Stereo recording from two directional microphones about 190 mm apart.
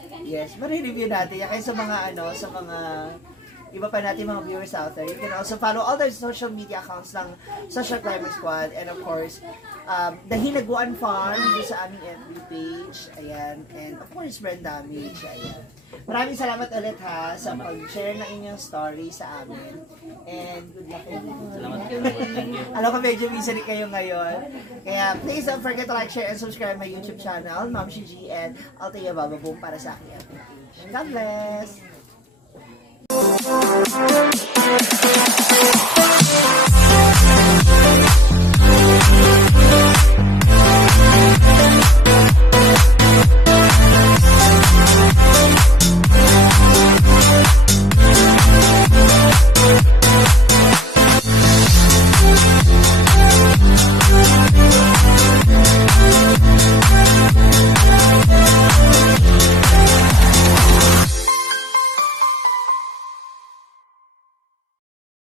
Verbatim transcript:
Yes, mari-review natin. Kaya sa mga ano, sa mga iba pa natin mga viewers out there, you can also follow all the social media accounts ng Social Climbers Squad, and of course, um, The Hinaguan Farm sa aming F B page, ayan, and of course, Brain Damage, ayan. Maraming salamat ulit ha sa pag-share ng inyong story sa amin, and good luck everyone. Salamat. Alam ko medyo busy kayo ngayon, kaya please don't forget to like, share, and subscribe my YouTube channel, Ma'am Shi G and Althea Bababoom para sa aking F B page. God bless!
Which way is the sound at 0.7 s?
20° left (ahead or behind).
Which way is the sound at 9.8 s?
15° left (ahead or behind).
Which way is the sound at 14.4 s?
20° left (ahead or behind).